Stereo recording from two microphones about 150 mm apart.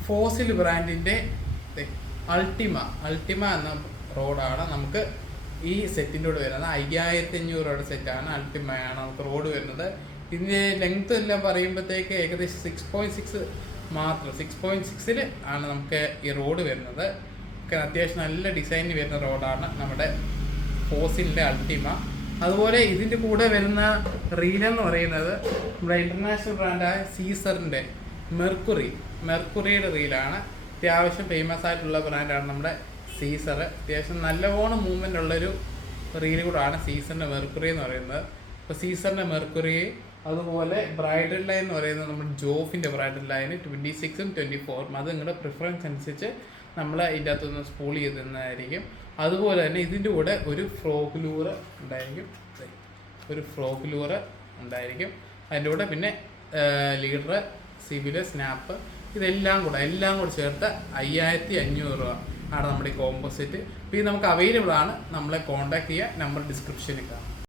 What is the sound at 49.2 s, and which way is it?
Speech, 30° left (ahead or behind).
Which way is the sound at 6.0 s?
25° left (ahead or behind).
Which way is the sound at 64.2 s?
30° left (ahead or behind).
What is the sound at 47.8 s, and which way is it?
Speech, 30° left (ahead or behind).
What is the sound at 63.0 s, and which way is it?
Speech, 30° left (ahead or behind).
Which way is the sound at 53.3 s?
30° left (ahead or behind).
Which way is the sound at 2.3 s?
30° left (ahead or behind).